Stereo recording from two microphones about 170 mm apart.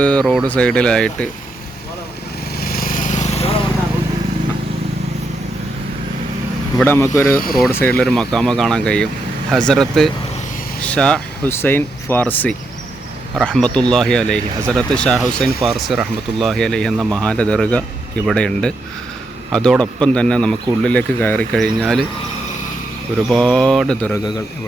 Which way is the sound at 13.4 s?
5° left (ahead or behind).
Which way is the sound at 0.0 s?
5° left (ahead or behind).